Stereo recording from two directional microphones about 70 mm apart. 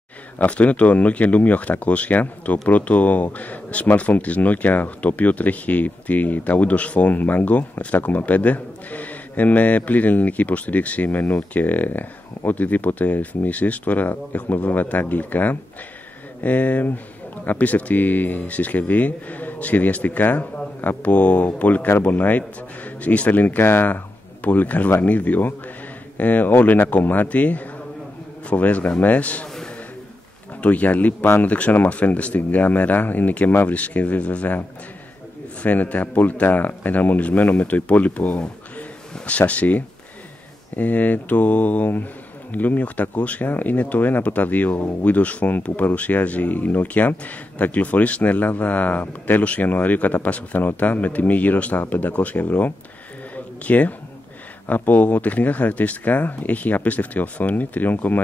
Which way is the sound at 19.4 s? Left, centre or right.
Left.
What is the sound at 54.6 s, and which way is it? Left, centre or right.
Speech, left.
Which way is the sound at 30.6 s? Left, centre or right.
Left.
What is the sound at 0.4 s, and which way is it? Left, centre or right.
Speech, centre.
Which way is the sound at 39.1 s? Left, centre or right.
Centre.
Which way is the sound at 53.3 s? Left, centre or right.
Left.